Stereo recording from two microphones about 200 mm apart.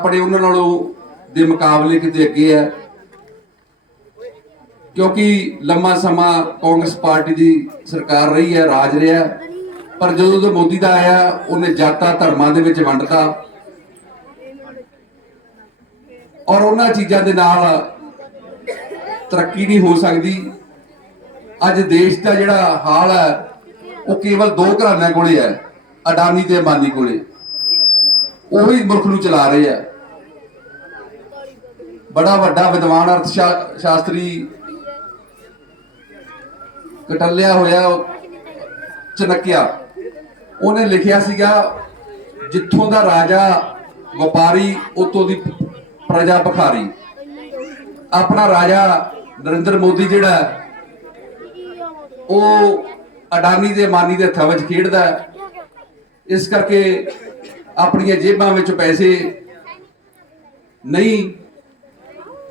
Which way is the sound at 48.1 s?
30° right (ahead or behind).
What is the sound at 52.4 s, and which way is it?
Speech, 55° right (ahead or behind).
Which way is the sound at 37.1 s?
20° right (ahead or behind).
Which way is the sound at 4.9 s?
25° right (ahead or behind).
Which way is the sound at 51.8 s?
35° right (ahead or behind).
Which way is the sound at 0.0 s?
30° right (ahead or behind).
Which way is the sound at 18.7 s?
45° right (ahead or behind).